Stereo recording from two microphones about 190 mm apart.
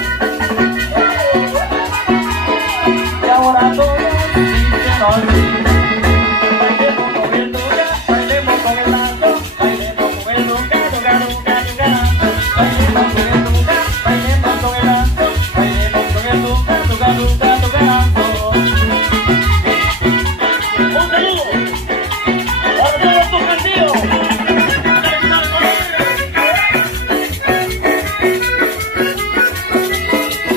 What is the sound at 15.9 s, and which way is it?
Music, 25° right (ahead or behind).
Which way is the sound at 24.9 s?
70° right (ahead or behind).